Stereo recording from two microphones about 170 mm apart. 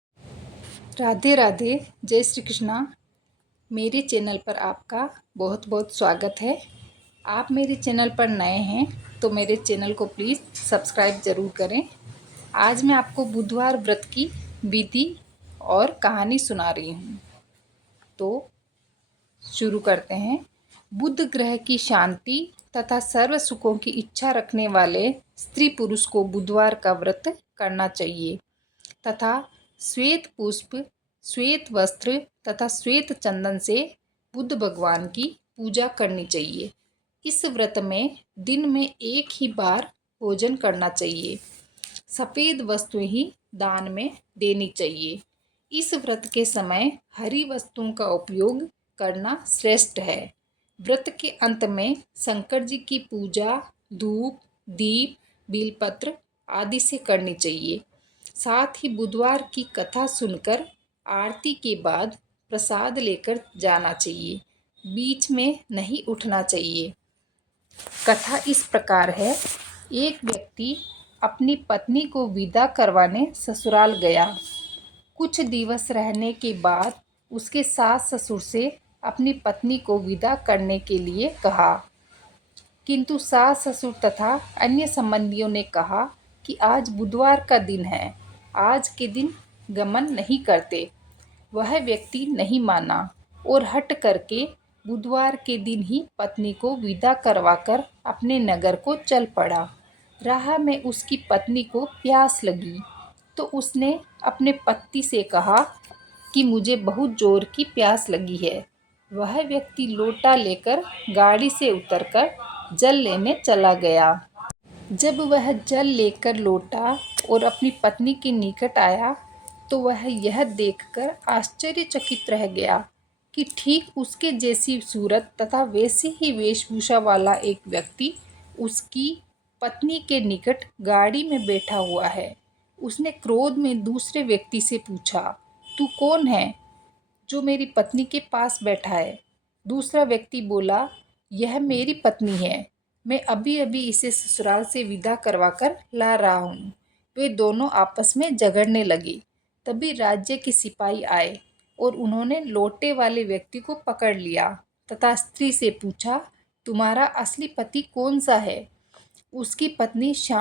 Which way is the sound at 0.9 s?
25° right (ahead or behind).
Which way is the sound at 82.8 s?
30° right (ahead or behind).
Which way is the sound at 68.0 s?
20° right (ahead or behind).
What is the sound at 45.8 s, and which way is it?
A woman's voice, 30° right (ahead or behind).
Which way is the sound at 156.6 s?
30° right (ahead or behind).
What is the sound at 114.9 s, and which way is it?
A woman's voice, 30° right (ahead or behind).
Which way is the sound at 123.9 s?
25° right (ahead or behind).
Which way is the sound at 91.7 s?
30° right (ahead or behind).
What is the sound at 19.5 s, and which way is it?
Speech, 20° right (ahead or behind).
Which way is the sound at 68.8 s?
20° right (ahead or behind).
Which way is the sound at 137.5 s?
30° right (ahead or behind).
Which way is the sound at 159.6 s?
30° right (ahead or behind).